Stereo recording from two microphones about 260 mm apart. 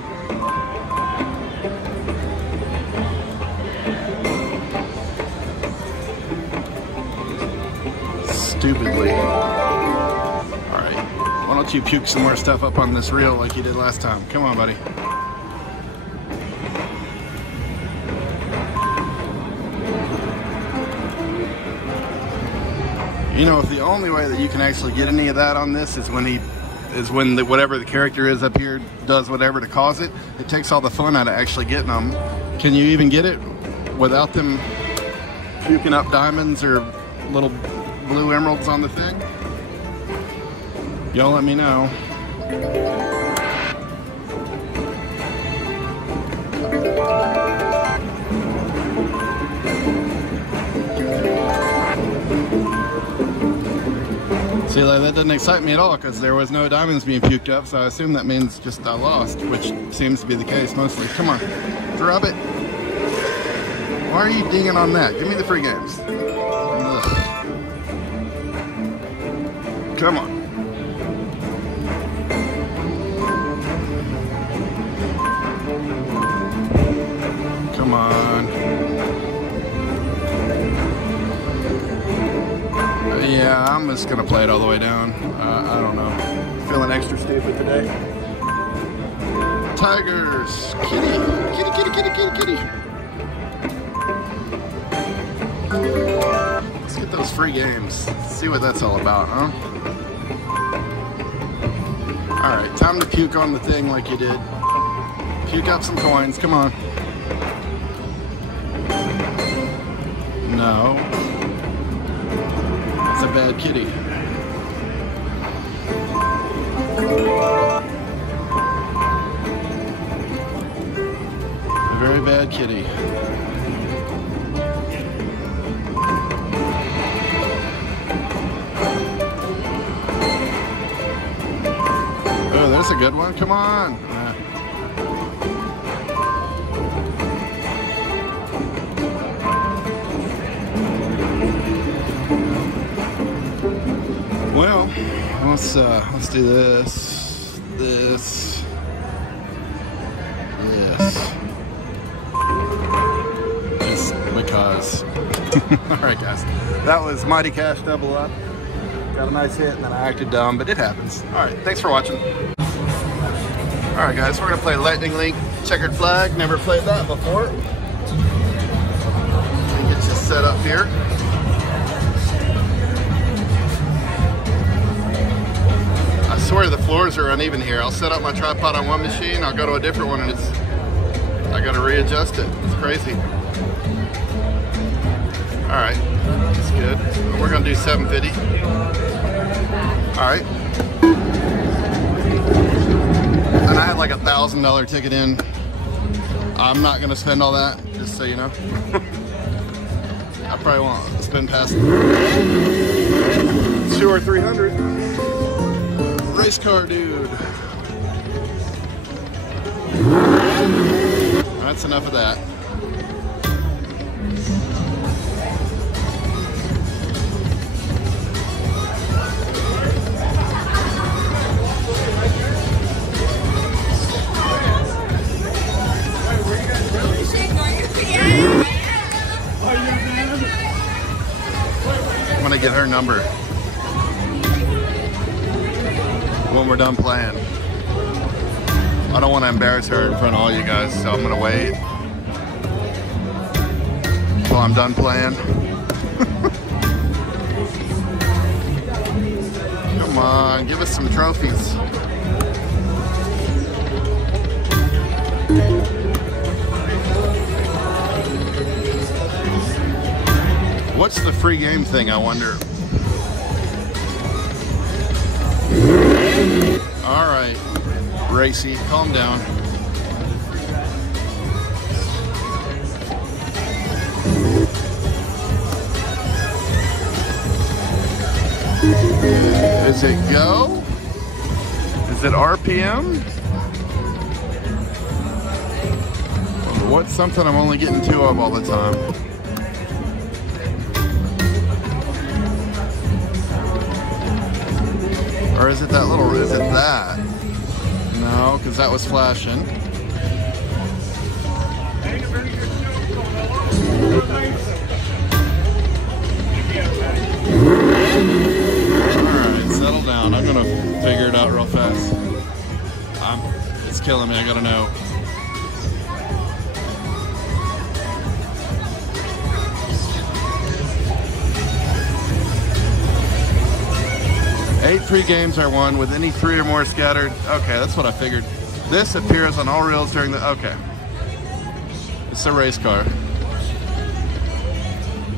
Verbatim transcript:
Stupidly. Alright. Why don't you puke some more stuff up on this reel like you did last time? Come on, buddy. You know, if the only way that you can actually get any of that on this is when he, is when the, whatever the character is up here does whatever to cause it, it takes all the fun out of actually getting them. Can you even get it without them puking up diamonds or little blue emeralds on the thing? Y'all let me know. See, like, that doesn't excite me at all because there was no diamonds being puked up, so I assume that means just I lost, which seems to be the case mostly. Come on, drop it. Why are you dinging on that? Give me the free games. Ugh. Come on. Come on. Yeah, I'm just gonna play it all the way down. Uh, I don't know. Feeling extra stupid today. Tigers! Kitty! Kitty, kitty, kitty, kitty, kitty! Let's get those free games. Let's see what that's all about, huh? Alright, time to puke on the thing like you did. Puke up some coins, come on. No. It's a bad kitty. A very bad kitty. Oh, that's a good one. Come on. Well, let's uh, let's do this, this, this, just because. All right, guys, that was Mighty Cash Double Up. Got a nice hit, and then I acted dumb, but it happens. All right, thanks for watching. All right, guys, we're gonna play Lightning Link Checkered Flag. Never played that before. Get you set up here. I swear the floors are uneven here. I'll set up my tripod on one machine, I'll go to a different one, and it's I gotta readjust it. It's crazy. All right, that's good. We're gonna do seven fifty. All right. And I have like a thousand dollar ticket in. I'm not gonna spend all that, just so you know. I probably won't spend past two or three hundred. Race car dude. That's enough of that. I'm gonna get her number when we're done playing. I don't want to embarrass her in front of all you guys, so I'm gonna wait until I'm done playing. Come on, give us some trophies. What's the free game thing, I wonder? All right, Racy, calm down. Is it go? Is it R P M? What's something I'm only getting two of all the time? Or is it that little, is it that? No, because that was flashing. Alright, settle down. I'm gonna figure it out real fast. I'm, it's killing me, I gotta know. Eight free games are won with any three or more scattered. Okay, that's what I figured. This appears on all reels during the, okay. It's a race car.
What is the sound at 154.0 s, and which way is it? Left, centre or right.
Music, left.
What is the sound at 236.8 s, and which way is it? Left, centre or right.
Speech, centre.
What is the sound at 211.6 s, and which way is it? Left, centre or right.
Speech, left.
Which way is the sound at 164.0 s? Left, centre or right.
Centre.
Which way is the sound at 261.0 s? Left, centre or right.
Centre.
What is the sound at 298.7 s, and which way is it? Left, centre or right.
Speech, left.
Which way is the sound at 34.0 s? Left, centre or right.
Centre.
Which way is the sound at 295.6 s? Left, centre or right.
Centre.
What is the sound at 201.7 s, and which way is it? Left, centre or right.
Vehicle, centre.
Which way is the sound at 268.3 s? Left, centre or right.
Centre.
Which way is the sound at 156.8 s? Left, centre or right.
Centre.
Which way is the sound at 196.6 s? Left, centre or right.
Left.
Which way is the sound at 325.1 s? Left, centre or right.
Centre.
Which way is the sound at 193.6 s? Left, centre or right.
Centre.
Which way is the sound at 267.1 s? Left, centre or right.
Centre.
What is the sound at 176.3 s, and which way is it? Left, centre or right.
Speech, centre.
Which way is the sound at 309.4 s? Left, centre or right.
Centre.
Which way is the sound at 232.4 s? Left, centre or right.
Centre.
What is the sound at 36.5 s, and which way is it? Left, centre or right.
Speech, centre.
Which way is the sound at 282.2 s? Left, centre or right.
Centre.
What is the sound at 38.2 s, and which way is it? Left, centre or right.
Speech, centre.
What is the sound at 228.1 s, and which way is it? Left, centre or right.
Vehicle, right.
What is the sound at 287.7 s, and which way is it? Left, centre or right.
Music, centre.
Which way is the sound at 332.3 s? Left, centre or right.
Centre.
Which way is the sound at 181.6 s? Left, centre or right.
Centre.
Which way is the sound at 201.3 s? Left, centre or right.
Left.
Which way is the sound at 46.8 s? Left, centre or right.
Centre.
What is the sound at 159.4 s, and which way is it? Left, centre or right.
Speech, centre.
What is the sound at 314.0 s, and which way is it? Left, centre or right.
Speech, left.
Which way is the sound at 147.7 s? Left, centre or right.
Left.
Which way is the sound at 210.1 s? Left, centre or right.
Centre.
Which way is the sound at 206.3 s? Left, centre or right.
Left.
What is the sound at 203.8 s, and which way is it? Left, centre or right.
Speech, centre.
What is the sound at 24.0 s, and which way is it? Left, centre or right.
Speech, centre.